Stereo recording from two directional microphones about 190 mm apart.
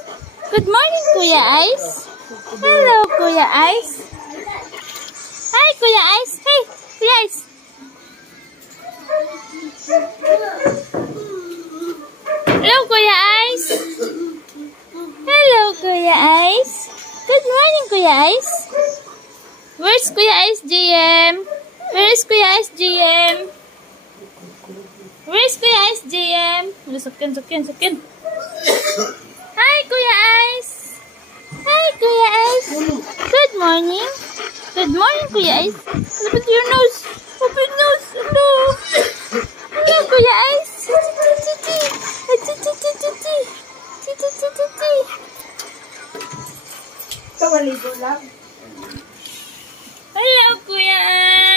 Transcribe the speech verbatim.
Good morning, Kuya Ice. Hello, Kuya Ice. Hi, Kuya Ice. Hey, Kuya Ice. Hello, Kuya Ice. Hello, Kuya Ice. Good morning, Kuya Ice. Where's Kuya Ice, G M? Where is Kuya Ice, G M? Where's Kuya Ice, G M? Sukin, sukin, sukin. Hi, Kuya Ice. Hi, Kuya Ice. Good morning. Good morning, Kuya Ice. Look at your nose. Open nose. Hello. Hello, Kuya Ice. Hello, Kuya Ice.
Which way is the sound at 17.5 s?
15° right (ahead or behind).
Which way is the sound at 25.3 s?
30° right (ahead or behind).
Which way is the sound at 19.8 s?
5° right (ahead or behind).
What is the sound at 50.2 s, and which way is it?
Child singing, 30° right (ahead or behind).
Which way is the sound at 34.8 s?
25° right (ahead or behind).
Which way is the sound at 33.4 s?
25° right (ahead or behind).